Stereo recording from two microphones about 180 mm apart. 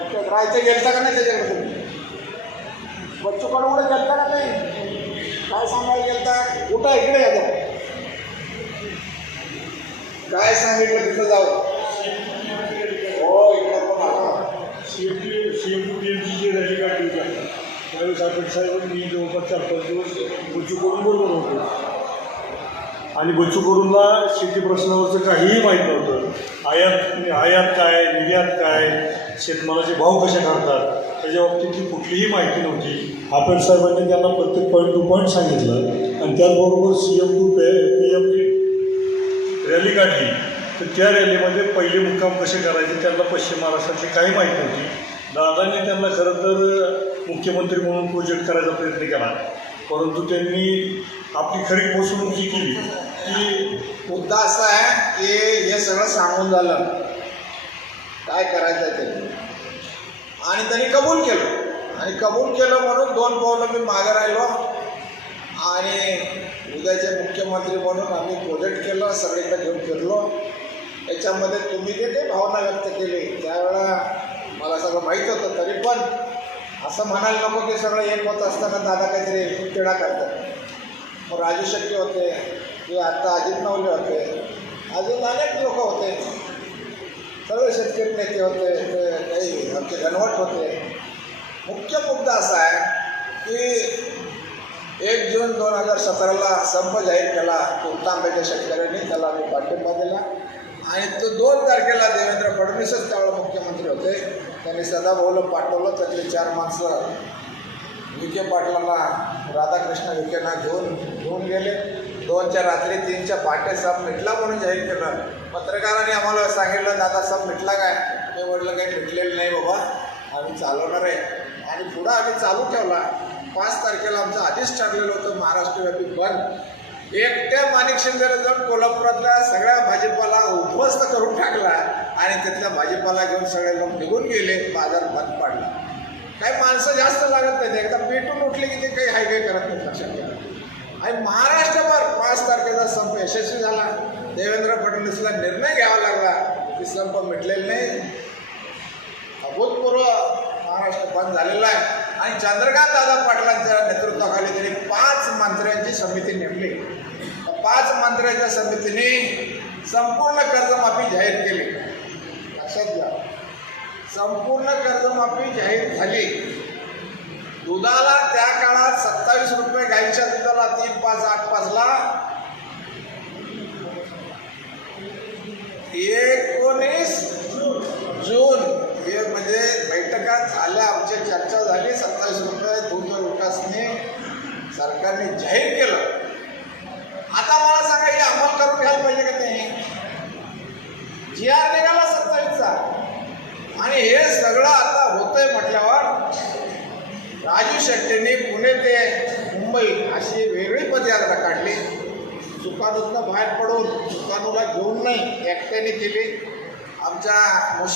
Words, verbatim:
राहायचं गेलता का नाही त्याच्याकडे तुम्ही? बच्चू कडू कुठे गेलता का नाही? काय सांगायला गेलता? कुठं इकडे या काय सांगितलं तिथं जाऊ? हो इकडे पण आला सीएमटी सीएमटी टीएमसीची रॅली काढली का त्यावेळेस आपण साहेबांनी जवळपास चार पाच दिवस बच्चू कडू बरोबर होतो आणि बच्चू कडूंना शेती प्रश्नावरचं काहीही माहीत नव्हतं. आयात आयात काय, निर्यात काय, शेतमालाचे भाव कसे काढतात त्याच्या बाबतीतली कुठलीही माहिती नव्हती. आपण साहेबांनी त्यांना प्रत्येक पॉईंट टू पॉईंट सांगितलं आणि त्याचबरोबर C M to pay P एमची rally काढली. तर त्या रॅलीमध्ये पहिले मुक्काम कसे करायचे त्यांना पश्चिम महाराष्ट्रातली काही माहीत नव्हती. दादांनी त्यांना खरं तर मुख्यमंत्री म्हणून प्रोजेक्ट करायचा प्रयत्न केला परंतु त्यांनी आपली खरी फसवणूक जी केली की मुद्दा असा आहे की हे सगळं सांगून झालं काय करायचं आहे ते आणि त्यांनी कबूल केलं आणि कबूल केलं म्हणून दोन पावलं मी मागे राहिलो आणि उद्याचे मुख्यमंत्री म्हणून आम्ही प्रोजेक्ट केलं सगळीकडे घेऊन फिरलो. याच्यामध्ये तुम्ही जे काही भावना व्यक्त केली त्यावेळेला मला सगळं माहीत होतं तरी पण असं म्हणायला नको की सगळं एक होत असताना दादा काहीतरी तेढा करतात. मग राजू शेट्टी होते की आत्ता अजित नवले होते अजून अनेक लोक होते सगळे शेतकरी नेते होते ते काही आमचे घनवट होते. मुख्य मुद्दा असा आहे की एक जून दोन हजार सतराला संप जाहीर केला तांब्याच्या शेतकऱ्यांनी त्याला आम्ही पाठिंबा दिला आणि तो दोन तारखेला देवेंद्र फडणवीसच त्यावेळेला मुख्यमंत्री होते. त्यांनी सदाभाऊला पाठवलं त्यातले चार माणसं विखे पाटलांना राधाकृष्ण विखेंना घेऊन घेऊन गेले. दोनच्या रात्री तीनच्या पहाटे सब मिटला म्हणून जाहीर केलं. पत्रकारांनी आम्हाला सांगितलं दादा सब मिटला काय? ते म्हटलं काही मिटलेलं नाही बाबा आम्ही चालवणार आहे आणि पुढं आम्ही चालू ठेवला. पाच तारखेला आमचं आधीच ठरलेलं होतं महाराष्ट्रव्यापी बंद. एकट्या माणिक शिंदेने जाऊन कोल्हापुरातल्या सगळ्या भाजीपाला उद्ध्वस्त करून टाकला आणि तिथल्या भाजीपाला घेऊन सगळे लोक निघून गेले. बाजार बंद पाडला. काही माणसं जास्त लागत नाही एकदा पेटून उठले की ते काही हाय काही करत नाही लक्षात घ्या. आणि महाराष्ट्रभर पाच तारखेचा संप यशस्वी झाला. देवेंद्र फडणवीसला निर्णय घ्यावा लागला की संप मिटलेला नाही अभूतपूर्व महाराष्ट्र बंद झालेला आहे. आणि चंद्रकांत दादा पाटलांच्या नेतृत्वाखाली त्यांनी पाच मंत्र्यांची समिती नेमली. पाच मंत्र्यांच्या समितीने संपूर्ण कर्जमाफी जाहीर केली. लक्षात घ्या संपूर्ण कर्जमाफी जाहीर झाली. दुधाला त्या काळात सत्तावीस रुपये गाईच्या दुधाला तीन पाच आठ पाचला एकोणीस जून हे म्हणजे बैठका झाल्या आमची चर्चा झाली. सत्तावीस रुपये दूध विकासने सरकारने जाहीर केलं. आता मला सांगा हे अंमल करून घ्यायला पाहिजे का नाही? जी आर निघाला सत्तावीसचा आणि हे सगळं आता होतंय म्हटल्यावर राजू शेट्टींनी पुणे ते मुंबई अशी वेगळी पदयात्रा काढली. सुकानूतनं बाहेर पडून सुकानूला घेऊन नाही एकट्याने केली. आमच्या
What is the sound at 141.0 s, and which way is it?
A man's voice, 50° left (ahead or behind).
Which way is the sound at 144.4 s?
55° left (ahead or behind).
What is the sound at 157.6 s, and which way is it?
A man's voice, 50° left (ahead or behind).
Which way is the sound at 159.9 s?
50° left (ahead or behind).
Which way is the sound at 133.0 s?
50° left (ahead or behind).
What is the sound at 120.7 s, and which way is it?
A man's voice, 45° left (ahead or behind).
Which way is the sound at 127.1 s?
60° left (ahead or behind).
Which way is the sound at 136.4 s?
50° left (ahead or behind).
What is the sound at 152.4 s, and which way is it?
A man's voice, 50° left (ahead or behind).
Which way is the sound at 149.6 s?
50° left (ahead or behind).